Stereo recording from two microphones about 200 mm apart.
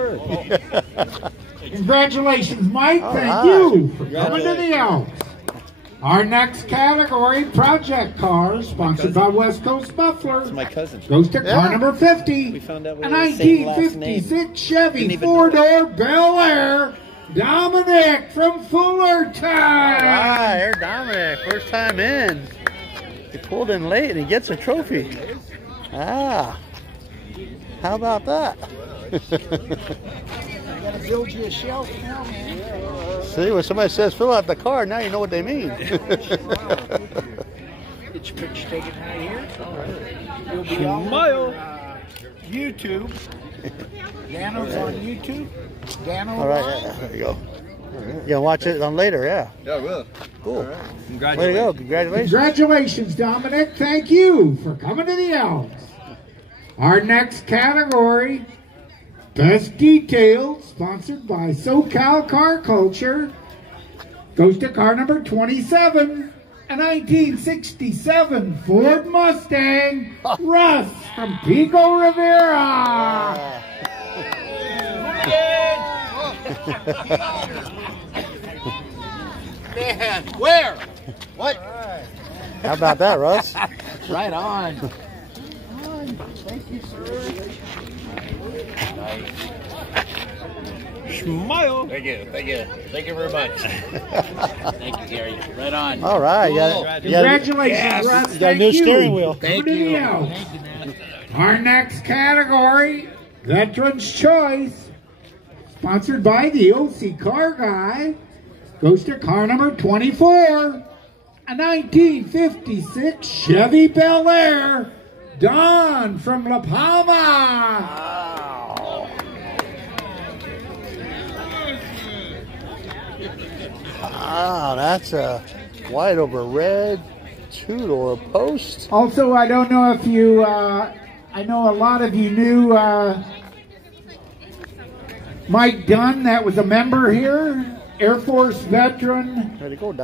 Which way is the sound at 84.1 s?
10° right (ahead or behind).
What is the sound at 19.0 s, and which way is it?
Speech, 55° right (ahead or behind).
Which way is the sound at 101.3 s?
55° right (ahead or behind).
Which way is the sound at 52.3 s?
50° right (ahead or behind).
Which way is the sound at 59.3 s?
45° right (ahead or behind).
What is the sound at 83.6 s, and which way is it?
Speech, 10° left (ahead or behind).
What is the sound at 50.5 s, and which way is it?
Speech, 15° right (ahead or behind).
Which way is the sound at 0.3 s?
10° right (ahead or behind).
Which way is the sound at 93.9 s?
20° right (ahead or behind).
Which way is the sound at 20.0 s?
10° right (ahead or behind).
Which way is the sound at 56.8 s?
45° right (ahead or behind).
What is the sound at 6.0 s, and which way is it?
A man's voice, 20° right (ahead or behind).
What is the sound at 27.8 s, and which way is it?
Speech, 10° right (ahead or behind).